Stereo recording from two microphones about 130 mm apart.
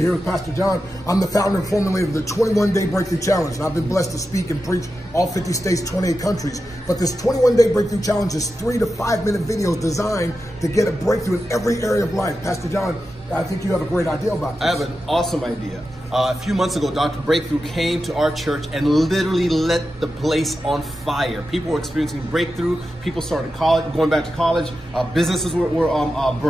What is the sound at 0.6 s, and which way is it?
Speech, 25° left (ahead or behind).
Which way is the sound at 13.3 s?
5° left (ahead or behind).